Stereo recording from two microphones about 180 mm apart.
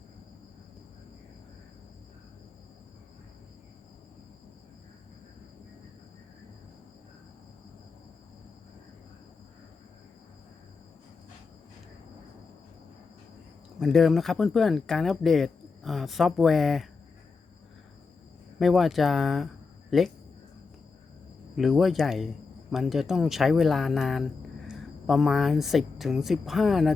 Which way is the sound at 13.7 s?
Centre (ahead or behind).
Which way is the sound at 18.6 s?
Centre (ahead or behind).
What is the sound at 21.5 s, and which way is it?
Speech, centre (ahead or behind).